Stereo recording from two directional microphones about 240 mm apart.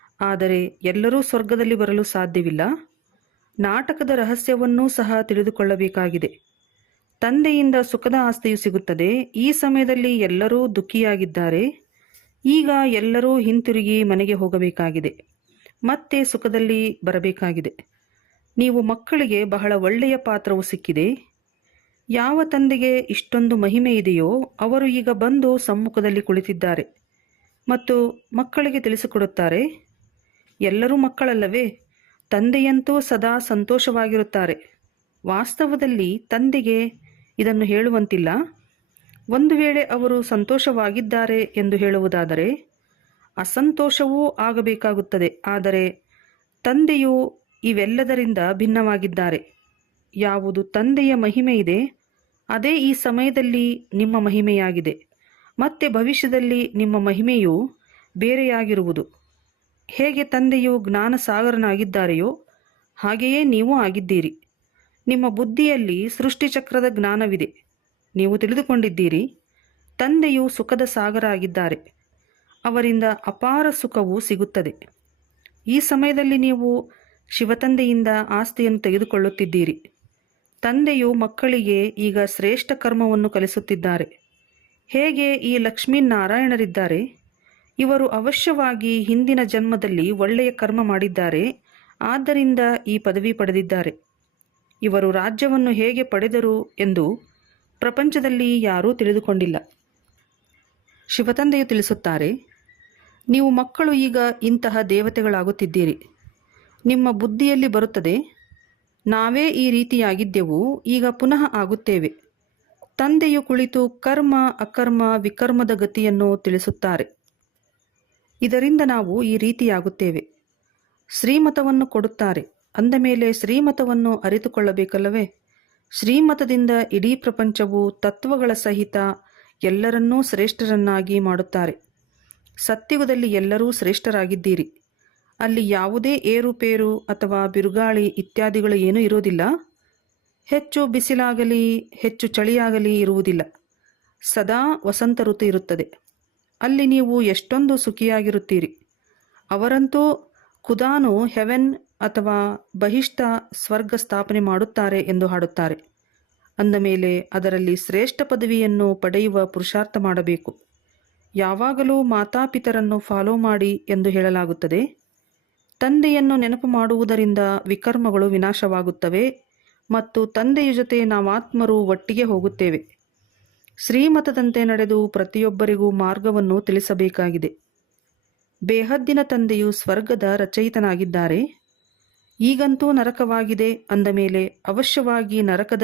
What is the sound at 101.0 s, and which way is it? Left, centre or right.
Speech, right.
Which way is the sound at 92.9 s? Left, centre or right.
Right.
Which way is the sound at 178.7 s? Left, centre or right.
Right.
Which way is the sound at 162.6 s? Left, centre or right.
Right.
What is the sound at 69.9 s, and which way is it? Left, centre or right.
Speech, right.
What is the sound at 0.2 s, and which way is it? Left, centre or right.
Speech, right.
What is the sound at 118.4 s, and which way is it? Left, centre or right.
Speech, right.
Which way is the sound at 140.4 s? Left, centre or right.
Right.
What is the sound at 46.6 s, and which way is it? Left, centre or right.
Speech, right.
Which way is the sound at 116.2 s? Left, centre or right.
Right.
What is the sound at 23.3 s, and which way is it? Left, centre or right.
Speech, right.